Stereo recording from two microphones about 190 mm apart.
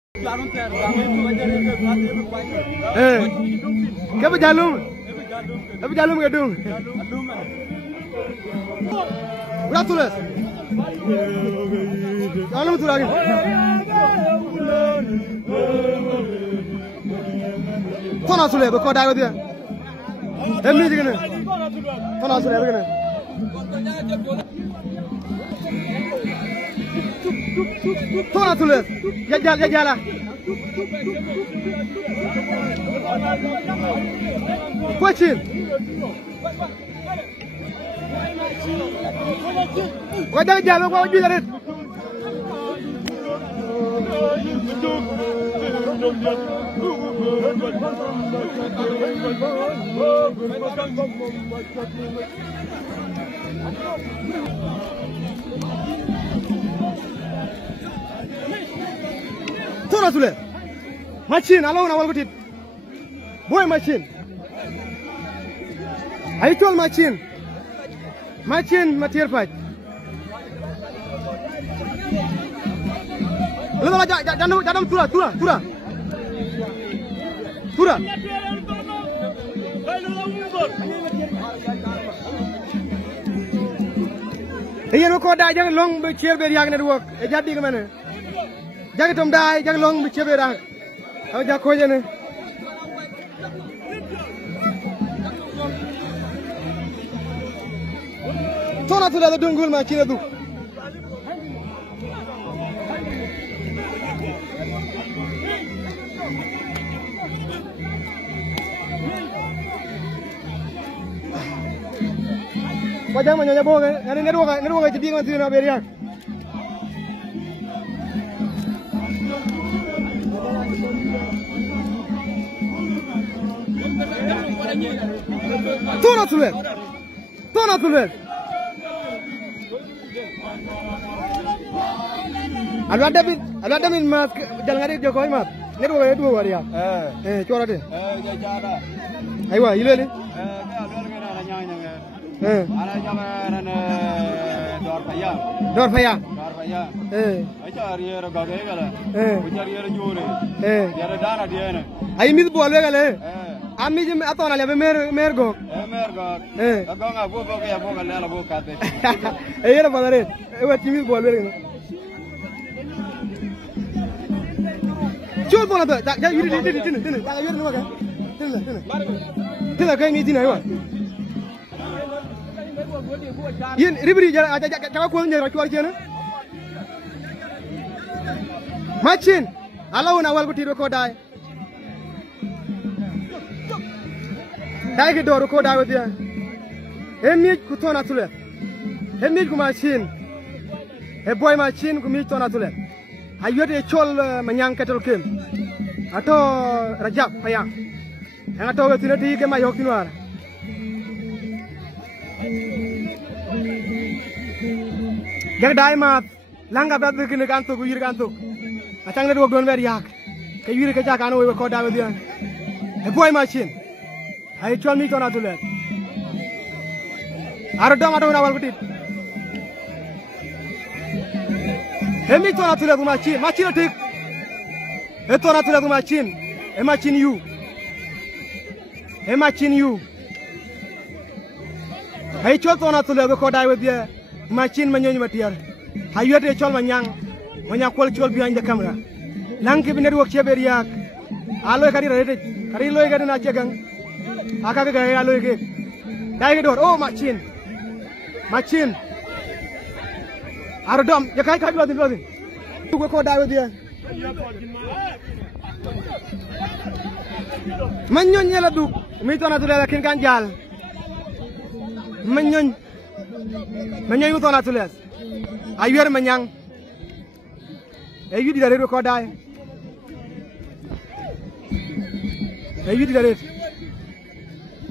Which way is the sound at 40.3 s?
Centre (ahead or behind).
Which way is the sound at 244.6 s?
5° left (ahead or behind).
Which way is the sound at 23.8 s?
30° right (ahead or behind).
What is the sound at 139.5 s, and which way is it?
A man's voice, centre (ahead or behind).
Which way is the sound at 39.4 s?
30° right (ahead or behind).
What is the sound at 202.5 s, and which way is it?
Music, 55° right (ahead or behind).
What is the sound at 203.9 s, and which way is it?
Music, 65° left (ahead or behind).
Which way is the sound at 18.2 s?
Centre (ahead or behind).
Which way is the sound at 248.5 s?
5° left (ahead or behind).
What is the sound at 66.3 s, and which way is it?
Speech, 10° right (ahead or behind).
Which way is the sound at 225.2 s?
Centre (ahead or behind).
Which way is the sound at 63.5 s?
Centre (ahead or behind).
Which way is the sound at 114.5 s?
Centre (ahead or behind).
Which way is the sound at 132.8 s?
10° right (ahead or behind).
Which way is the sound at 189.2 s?
5° right (ahead or behind).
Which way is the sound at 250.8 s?
5° left (ahead or behind).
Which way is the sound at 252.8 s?
10° right (ahead or behind).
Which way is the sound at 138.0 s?
30° left (ahead or behind).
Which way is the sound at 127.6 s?
5° right (ahead or behind).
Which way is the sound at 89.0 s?
Centre (ahead or behind).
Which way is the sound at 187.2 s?
5° right (ahead or behind).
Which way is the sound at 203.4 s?
40° right (ahead or behind).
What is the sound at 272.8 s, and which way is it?
Speech, centre (ahead or behind).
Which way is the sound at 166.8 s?
15° left (ahead or behind).